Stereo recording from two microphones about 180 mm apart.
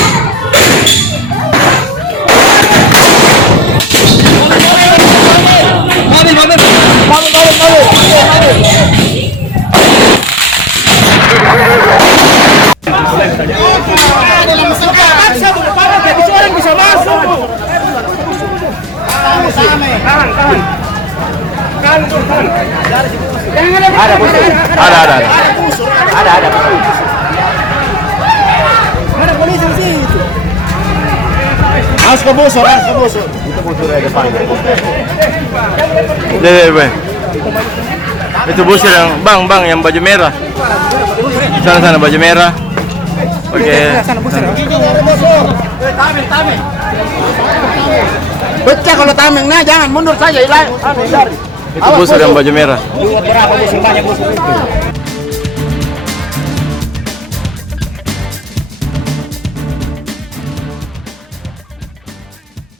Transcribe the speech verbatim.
Orang bisa masuk. Tahan, tahan. Ada musuh. Ada, ada, ada. Ada, ada. Ada polisi di situ. Harus ke busur, harus ke busur. Itu busur di depan. Deh, deh, itu busur yang bang, bang yang baju merah. Sana sana baju merah. Oke. Pecah kalau tameng, nah jangan mundur saja, hilang. Itu busur yang baju merah. Berapa busur banyak busur itu?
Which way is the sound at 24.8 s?
5° right (ahead or behind).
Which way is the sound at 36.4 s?
5° right (ahead or behind).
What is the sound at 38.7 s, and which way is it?
A man's voice, 5° right (ahead or behind).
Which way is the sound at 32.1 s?
40° left (ahead or behind).